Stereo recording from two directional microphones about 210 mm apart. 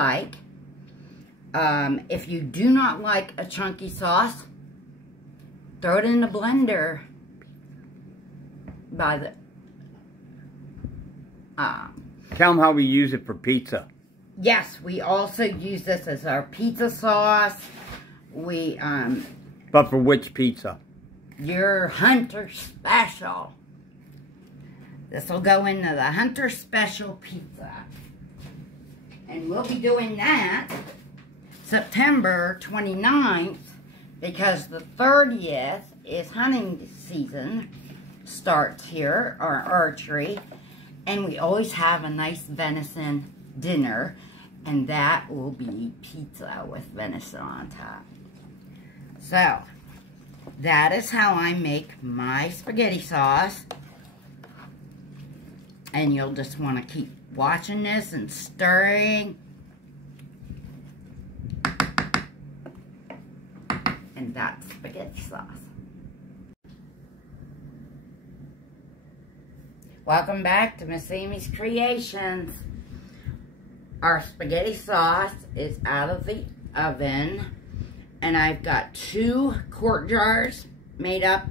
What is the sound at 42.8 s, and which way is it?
Speech, 25° left (ahead or behind).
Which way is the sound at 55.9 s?
55° left (ahead or behind).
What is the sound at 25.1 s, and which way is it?
Speech, 60° left (ahead or behind).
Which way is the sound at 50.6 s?
60° left (ahead or behind).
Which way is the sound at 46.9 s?
30° left (ahead or behind).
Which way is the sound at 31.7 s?
60° left (ahead or behind).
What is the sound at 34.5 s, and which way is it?
Speech, 30° left (ahead or behind).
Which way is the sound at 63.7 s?
15° left (ahead or behind).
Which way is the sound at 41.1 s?
25° left (ahead or behind).